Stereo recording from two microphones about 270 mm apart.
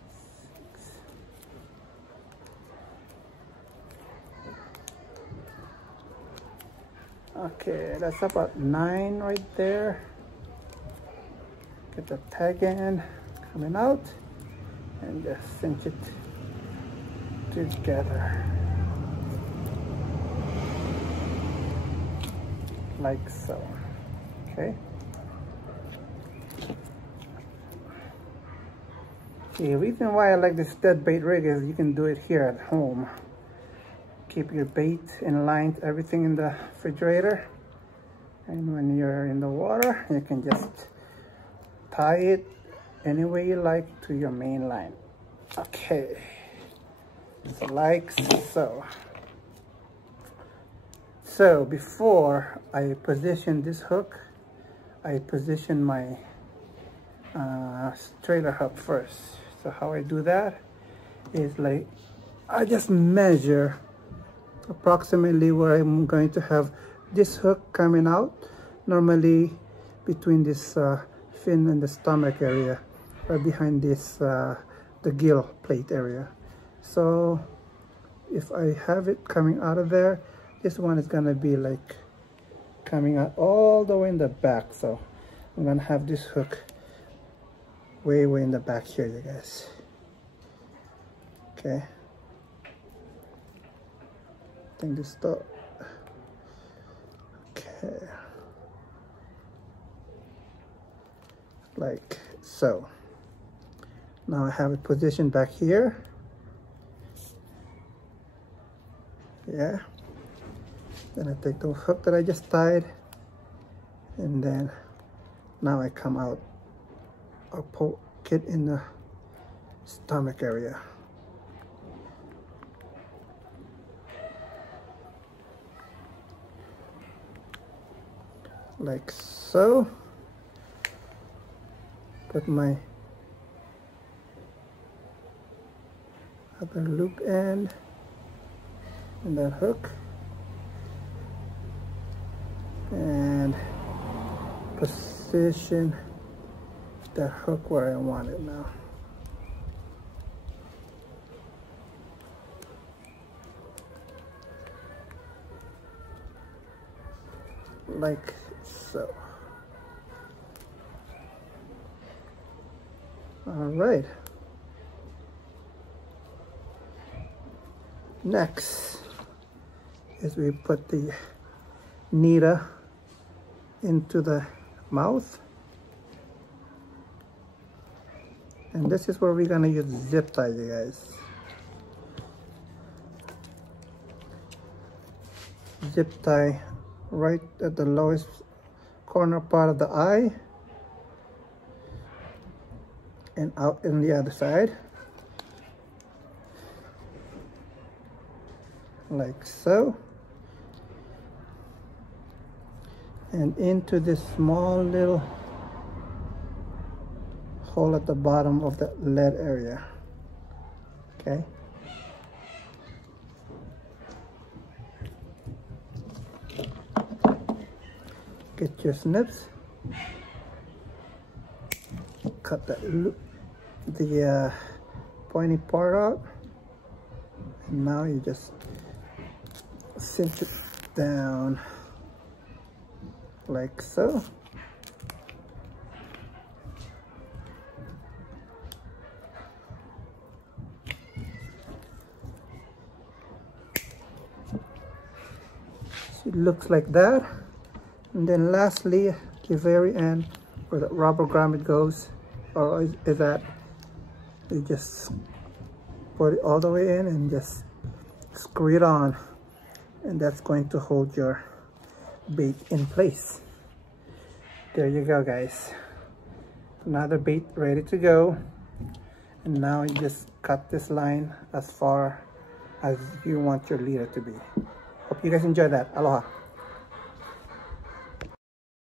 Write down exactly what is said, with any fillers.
Okay, that's about nine right there. Get the tag end coming out and just cinch it together like so. Okay. The reason why I like this dead bait rig is you can do it here at home. Keep your bait and lines, everything in the refrigerator, and when you're in the water you can just tie it any way you like to your main line. Okay, so like so. So before I position this hook, I position my uh, trailer hook first. So how I do that is like I just measure approximately where I'm going to have this hook coming out, normally between this uh, fin and the stomach area, or behind this uh, the gill plate area. So if I have it coming out of there, this one is gonna be like coming out all the way in the back. So I'm gonna have this hook way way in the back here, you guys. Okay, I think this stop. Okay, like so. Now I have it positioned back here. Yeah, then I take the hook that I just tied, and then now I come out, I'll poke it in the stomach area. Like so. Put my other loop end in that hook and position that hook where I want it now. Like so. All right. Next is we put the Nita into the mouth, and this is where we're gonna use zip tie, you guys. Zip tie right at the lowest corner part of the eye and out in the other side, like so, and into this small little hole at the bottom of the lead area. Okay, get your snips, cut that loop, the uh, pointy part out, and now you just cinch it down like so. So it looks like that. And then lastly, at the very end where the rubber grommet goes, or is, is that you just put it all the way in and just screw it on, and that's going to hold your bait in place. There you go, guys. Another bait ready to go. And now you just cut this line as far as you want your leader to be. Hope you guys enjoyed that. Aloha.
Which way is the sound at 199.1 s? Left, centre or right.
Centre.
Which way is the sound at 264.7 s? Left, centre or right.
Centre.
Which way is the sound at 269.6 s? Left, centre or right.
Centre.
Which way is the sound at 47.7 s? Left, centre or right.
Centre.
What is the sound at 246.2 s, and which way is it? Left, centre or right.
Speech, centre.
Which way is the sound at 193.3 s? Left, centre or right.
Centre.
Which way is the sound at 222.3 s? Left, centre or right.
Centre.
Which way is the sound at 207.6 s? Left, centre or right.
Centre.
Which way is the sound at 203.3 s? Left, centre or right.
Centre.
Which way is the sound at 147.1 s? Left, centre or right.
Centre.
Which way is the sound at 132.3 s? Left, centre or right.
Centre.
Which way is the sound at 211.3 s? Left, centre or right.
Centre.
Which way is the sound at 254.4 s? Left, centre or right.
Centre.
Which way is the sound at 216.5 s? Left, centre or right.
Left.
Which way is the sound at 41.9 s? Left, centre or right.
Centre.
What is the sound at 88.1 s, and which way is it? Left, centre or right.
Speech, centre.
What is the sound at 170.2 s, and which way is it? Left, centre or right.
Speech, centre.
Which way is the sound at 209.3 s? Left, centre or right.
Centre.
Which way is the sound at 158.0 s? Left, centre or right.
Centre.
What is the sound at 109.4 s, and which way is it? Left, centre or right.
Speech, centre.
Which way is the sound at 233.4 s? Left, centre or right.
Centre.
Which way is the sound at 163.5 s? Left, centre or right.
Centre.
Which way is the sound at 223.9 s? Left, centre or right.
Centre.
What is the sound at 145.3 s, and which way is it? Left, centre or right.
Speech, centre.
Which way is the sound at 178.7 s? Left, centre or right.
Centre.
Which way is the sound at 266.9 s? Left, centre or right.
Centre.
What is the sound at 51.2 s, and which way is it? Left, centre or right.
Speech, centre.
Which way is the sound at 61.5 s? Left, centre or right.
Centre.